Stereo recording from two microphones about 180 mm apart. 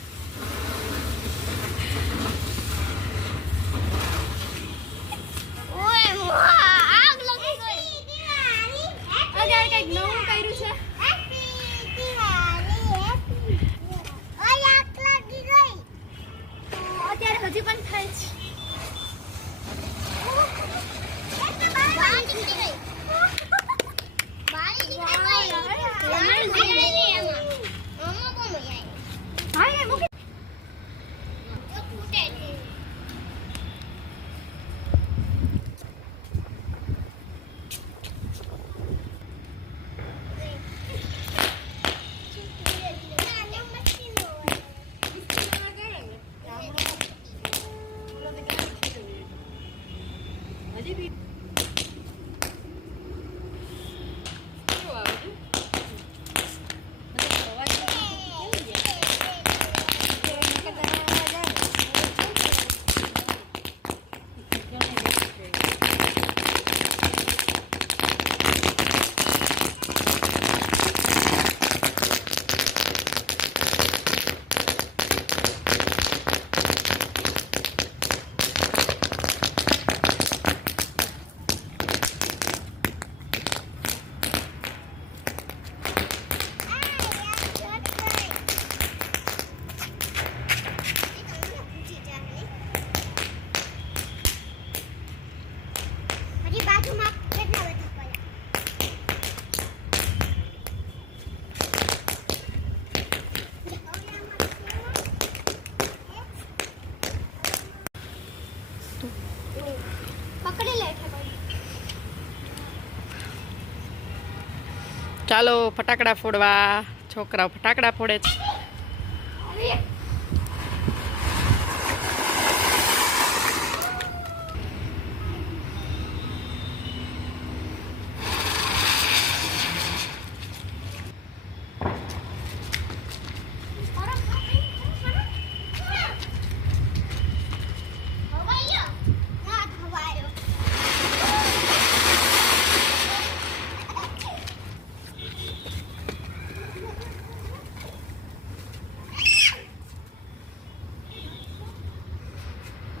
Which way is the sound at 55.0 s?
5° right (ahead or behind).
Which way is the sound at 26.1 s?
65° right (ahead or behind).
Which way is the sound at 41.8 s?
Centre (ahead or behind).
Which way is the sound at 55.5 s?
5° right (ahead or behind).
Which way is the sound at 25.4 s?
75° right (ahead or behind).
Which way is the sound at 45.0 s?
10° right (ahead or behind).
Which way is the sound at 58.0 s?
35° right (ahead or behind).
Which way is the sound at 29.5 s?
75° right (ahead or behind).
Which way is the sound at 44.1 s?
5° right (ahead or behind).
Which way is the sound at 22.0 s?
20° right (ahead or behind).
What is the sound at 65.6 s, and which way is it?
Shuffling cards, 5° right (ahead or behind).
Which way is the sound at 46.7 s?
5° right (ahead or behind).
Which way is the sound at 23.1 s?
90° right.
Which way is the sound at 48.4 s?
5° right (ahead or behind).